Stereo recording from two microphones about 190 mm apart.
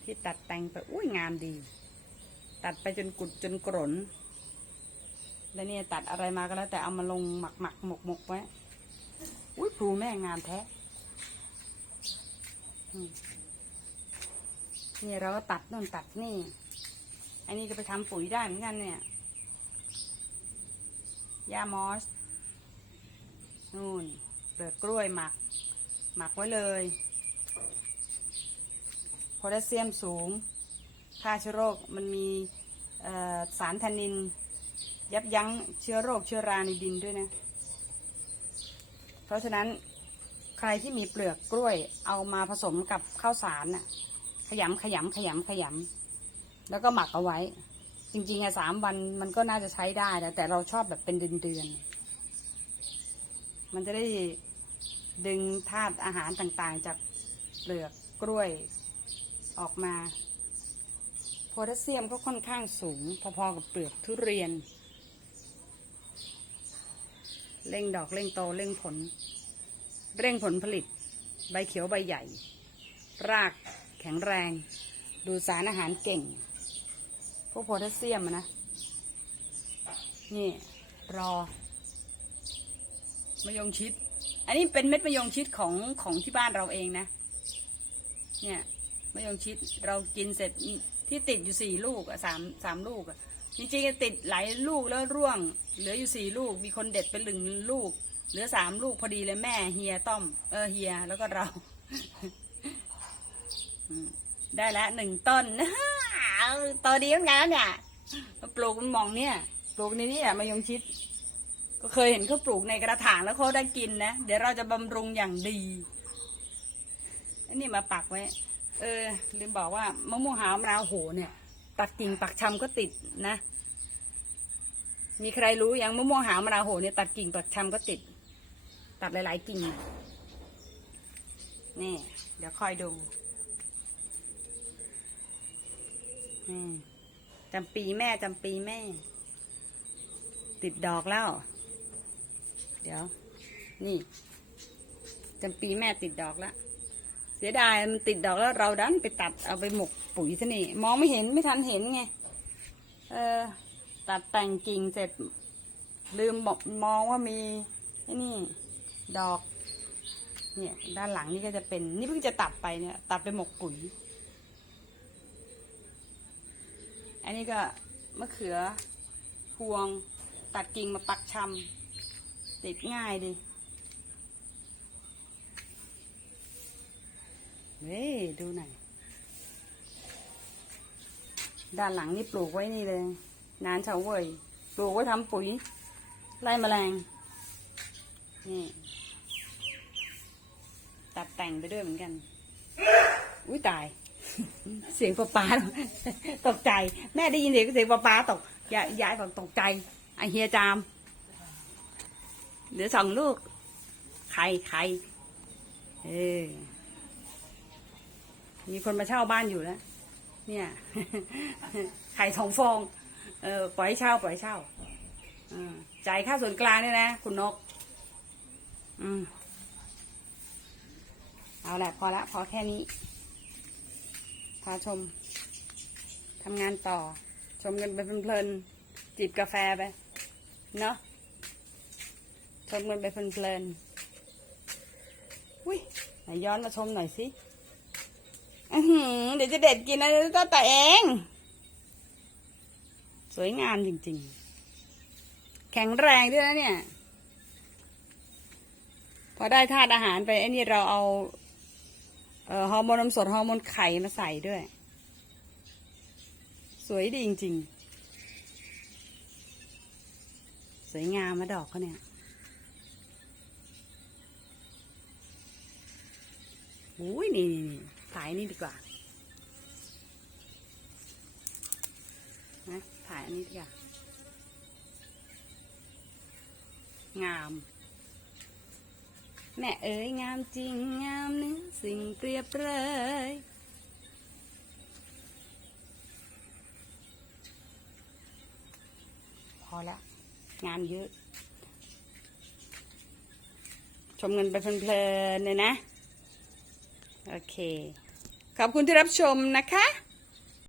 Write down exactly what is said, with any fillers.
ที่ตัดแต่งไปอุ้ยงามดีตัดไปจนกุดจนกรนแล้วเนี่ยตัดอะไรมาก็แล้วแต่เอามาลงหมักหมักหมกหมกไว้อุ้ยพลูแม่งามแท้นี่เราก็ตัดนู่นตัดนี่อันนี้จะไปทำปุ๋ยได้เหมือนกันเนี่ยหญ้ามอสนู่นเปลือกกล้วยหมักหมักไว้เลยโพแทสเซียมสูงฆ่าเชื้อโรคมันมีสารแทนนินยับยั้งเชื้อโรคเชื้อราในดินด้วยนะเพราะฉะนั้นใครที่มีเปลือกกล้วยเอามาผสมกับข้าวสารน่ะขยำขยำขยำขยำแล้วก็หมักเอาไว้จริงๆอะสามวันมันก็น่าจะใช้ได้นะแต่เราชอบแบบเป็นเดือนๆมันจะได้ดึงธาตุอาหารต่างๆจากเปลือกกล้วยออกมาโพแทสเซียมก็ค่อนข้างสูงพอๆกับเปลือกทุเรียนเร่งดอกเร่งโตเร่งผลเร่งผลผลิตใบเขียวใบใหญ่รากแข็งแรงดูสารอาหารเก่งพวกโพแทสเซียมนะนี่รอมะยงชิดอันนี้เป็นเม็ดมะยงชิดของของที่บ้านเราเองนะเนี่ยมะยงชิดเรากินเสร็จที่ติดอยู่สี่ลูกอะสามสามลูกอะจริงๆติดหลายลูกแล้วร่วงเหลืออยู่สี่ลูกมีคนเด็ดเป็นหนึ่งลูกเหลือสามลูกพอดีเลยแม่เฮียต้อมเออเฮียแล้วก็เราได้แล้วหนึ่งต้นตัวดีเหมือนกันเนี่ยปลูกมันมองเนี่ยปลูกในนี้อะมะยงชิดก็เคยเห็นเขาปลูกในกระถางแล้วเขาได้กินนะเดี๋ยวเราจะบำรุงอย่างดีอันนี้มาปักไว้เออลืมบอกว่ามะม่วงหาวมะนาวโหเนี่ยปักกิ่งปักชำก็ติดนะมีใครรู้ยังมะม่วงหาวมะนาวโหเนี่ยตัดกิ่งปักชำก็ติดตัดหลายๆกิ่งนี่เดี๋ยวคอยดูจำปีแม่จำปีแม่ติดดอกแล้วเดี๋ยวนี่จำปีแม่ติดดอกแล้วเสียดายมันติดดอกแล้วเราดันไปตัดเอาไปหมกปุ๋ยซะนี่มองไม่เห็นไม่ทันเห็นไงเออตัดแต่งกิ่งเสร็จลืมบอกมองว่ามีไอ้นี่ดอกเนี่ยด้านหลังนี่ก็จะเป็นนี่เพิ่งจะตัดไปเนี่ยตัดไปหมกปุ๋ย อันนี้ก็มะเขือพวงตัดกิ่งมาปักชำติดง่ายดิเฮ้ยดูหน่อยด้านหลังนี่ปลูกไว้นี่เลยนานเฉาเว่ยปลูกไว้ทำปุ๋ยไล่แมลงนี่ตัดแต่งไปด้วยเหมือนกันอุ้ยตายเสียงปลาปลาตกใจแม่ได้ยินเสียงเสียงปลาปลาตกยายยายบอกตกใจไอเฮียจามเดี๋ยวส่องลูกใครใครเออมีคนมาเช่าบ้านอยู่แล้วเนี่ยไข่สองฟองเออปล่อยเช่าปล่อยเช่าจ่ายค่าส่วนกลางเนี่ยนะคุณนกอืมเอาแหละพอละพอแค่นี้พาชมทำงานต่อชมกันไปเพลินๆจิบกาแฟไปเนาะชมกันไปเพลินๆอุ้ยไหนย้อนมาชมหน่อยสิเดี๋ยวจะเด็ดกินนะก็แต่เองสวยงามจริงๆแข็งแรงด้วยนะเนี่ยพอได้ธาตุอาหารไปไอ้นี่เราเอาเอ่อฮอร์โมนนมสดฮอร์โมนไข่มาใส่ด้วยสวยดีจริงๆสวยงามมาดอกเขาเนี่ยอุ้ยนี่นี่ถ่ายนี่ดีกว่านะถ่ายอันนี้ดีกว่างามแม่เอ๋ยงามจริงงามเนื้อสิ่งเปรียบเลยพอแล้วงานเยอะชมเงินไปเพลินๆเลยนะโอเคขอบคุณที่รับชมนะคะ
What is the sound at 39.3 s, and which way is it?
A woman's voice, 10° left (ahead or behind).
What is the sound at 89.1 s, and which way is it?
A woman's voice, centre (ahead or behind).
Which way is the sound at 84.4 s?
Centre (ahead or behind).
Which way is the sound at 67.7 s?
10° left (ahead or behind).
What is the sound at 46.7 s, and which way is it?
A woman's voice, 15° left (ahead or behind).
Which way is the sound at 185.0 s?
10° left (ahead or behind).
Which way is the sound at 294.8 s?
5° left (ahead or behind).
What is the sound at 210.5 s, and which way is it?
A woman's voice, centre (ahead or behind).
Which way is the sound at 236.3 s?
10° left (ahead or behind).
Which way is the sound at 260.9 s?
5° left (ahead or behind).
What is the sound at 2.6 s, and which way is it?
A woman's voice, 5° left (ahead or behind).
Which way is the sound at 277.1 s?
Centre (ahead or behind).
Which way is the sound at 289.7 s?
15° left (ahead or behind).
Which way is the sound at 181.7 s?
10° left (ahead or behind).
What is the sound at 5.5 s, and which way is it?
A woman's voice, 5° left (ahead or behind).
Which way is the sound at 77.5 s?
10° left (ahead or behind).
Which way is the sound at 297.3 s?
Centre (ahead or behind).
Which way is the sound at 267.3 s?
10° left (ahead or behind).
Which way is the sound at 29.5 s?
15° left (ahead or behind).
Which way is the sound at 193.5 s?
10° left (ahead or behind).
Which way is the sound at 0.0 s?
10° left (ahead or behind).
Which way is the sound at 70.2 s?
5° left (ahead or behind).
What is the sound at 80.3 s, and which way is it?
A woman's voice, 10° left (ahead or behind).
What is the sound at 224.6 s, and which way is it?
Speech, 15° left (ahead or behind).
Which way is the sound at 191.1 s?
Centre (ahead or behind).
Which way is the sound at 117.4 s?
Centre (ahead or behind).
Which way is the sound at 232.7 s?
10° left (ahead or behind).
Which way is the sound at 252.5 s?
10° left (ahead or behind).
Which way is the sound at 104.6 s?
Centre (ahead or behind).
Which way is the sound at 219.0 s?
Centre (ahead or behind).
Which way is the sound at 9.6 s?
5° left (ahead or behind).